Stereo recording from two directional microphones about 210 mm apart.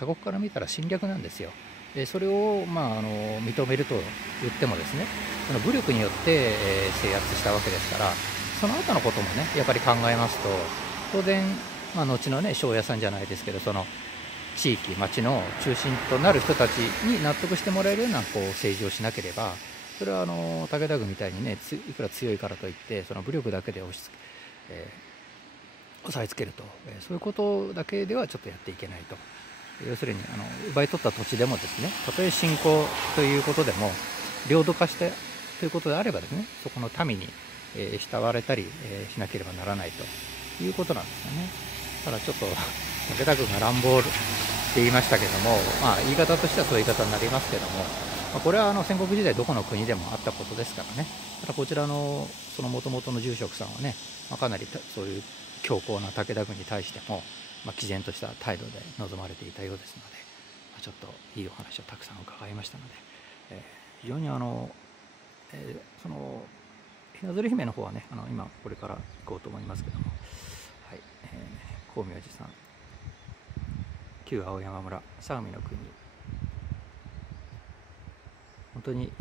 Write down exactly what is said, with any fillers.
他国から見たら侵略なんですよ。それを、まあ、あの認めると言ってもですね、その武力によって、えー、制圧したわけですから、その後のこともねやっぱり考えますと、当然、まあ、後のね庄屋さんじゃないですけど、その地域町の中心となる人たちに納得してもらえるようなこう政治をしなければ、それはあの武田軍みたいにねいくら強いからといってその武力だけで押し付け、えー、押さえつけると、えー、そういうことだけではちょっとやっていけないと。要するにあの奪い取った土地でもですね、たとえ侵攻ということでも領土化してということであればですね、そこの民に、えー、慕われたり、えー、しなければならないということなんですよね。ただちょっと武田軍が乱暴って言いましたけども、まあ、言い方としてはそういう言い方になりますけども、まあ、これはあの戦国時代どこの国でもあったことですからね。ただこちらのその元々の住職さんはね、まあ、かなりそういう強硬な武田軍に対しても、まあ、毅然とした態度で臨まれていたようですので、まあ、ちょっといいお話をたくさん伺いましたので、えー、非常にあの、えー、そのひなずり姫の方はね、あの今これから行こうと思いますけども、はい、えー、光明寺さん、旧青山村、相模の国、本当に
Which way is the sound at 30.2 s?
50° left (ahead or behind).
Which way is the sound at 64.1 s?
5° left (ahead or behind).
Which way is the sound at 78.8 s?
Centre (ahead or behind).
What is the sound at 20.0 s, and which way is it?
Speech, 15° left (ahead or behind).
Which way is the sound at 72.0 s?
5° right (ahead or behind).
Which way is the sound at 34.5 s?
10° left (ahead or behind).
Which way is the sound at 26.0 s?
15° left (ahead or behind).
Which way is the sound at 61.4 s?
10° left (ahead or behind).